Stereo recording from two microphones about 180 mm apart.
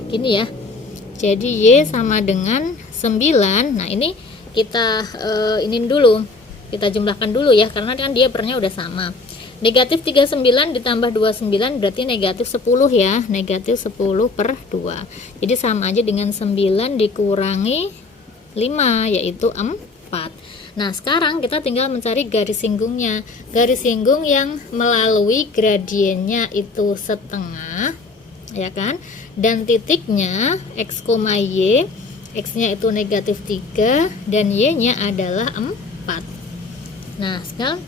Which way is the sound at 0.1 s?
25° left (ahead or behind).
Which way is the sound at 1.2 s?
40° left (ahead or behind).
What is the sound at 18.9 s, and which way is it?
A woman's voice, 40° left (ahead or behind).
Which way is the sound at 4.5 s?
25° left (ahead or behind).